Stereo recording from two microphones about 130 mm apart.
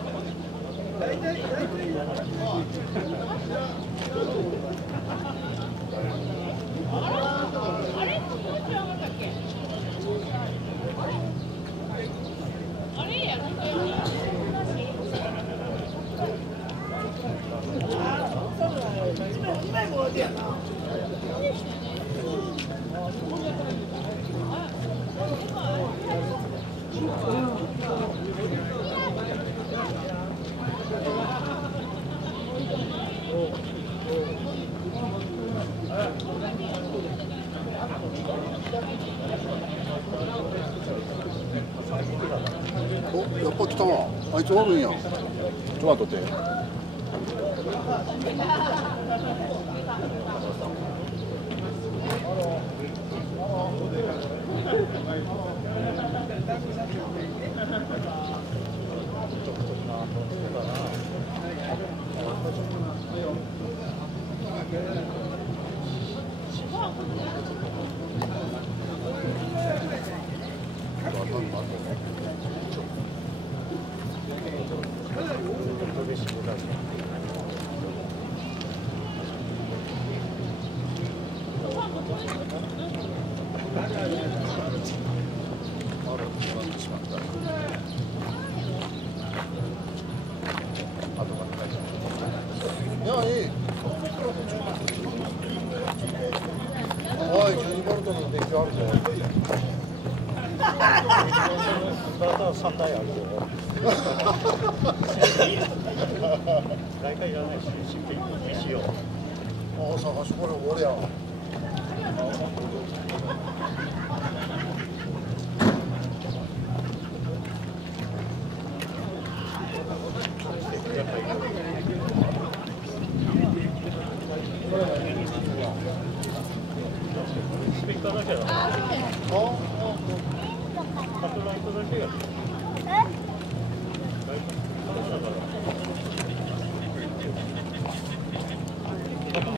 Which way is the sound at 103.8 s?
35° right (ahead or behind).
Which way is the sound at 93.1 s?
35° right (ahead or behind).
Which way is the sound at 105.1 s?
30° right (ahead or behind).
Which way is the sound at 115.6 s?
25° left (ahead or behind).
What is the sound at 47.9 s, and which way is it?
Speech, 40° left (ahead or behind).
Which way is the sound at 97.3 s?
30° right (ahead or behind).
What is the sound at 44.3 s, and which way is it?
Speech, 40° right (ahead or behind).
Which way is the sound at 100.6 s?
30° right (ahead or behind).